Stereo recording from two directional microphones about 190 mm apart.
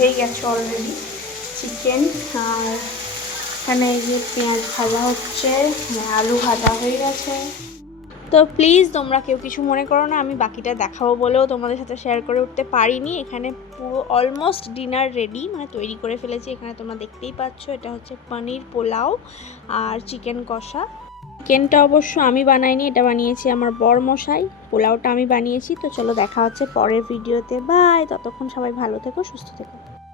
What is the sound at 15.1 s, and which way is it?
A woman's voice, 35° left (ahead or behind).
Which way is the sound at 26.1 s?
30° left (ahead or behind).